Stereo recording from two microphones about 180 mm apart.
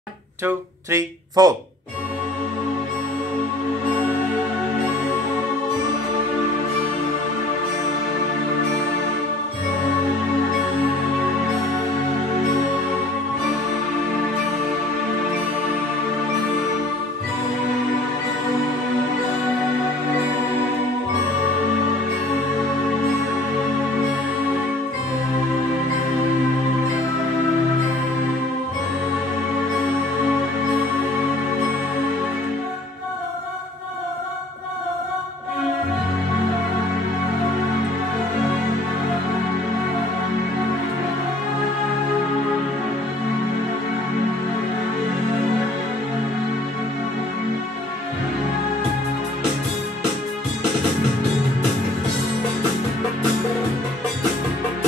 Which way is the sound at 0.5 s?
20° right (ahead or behind).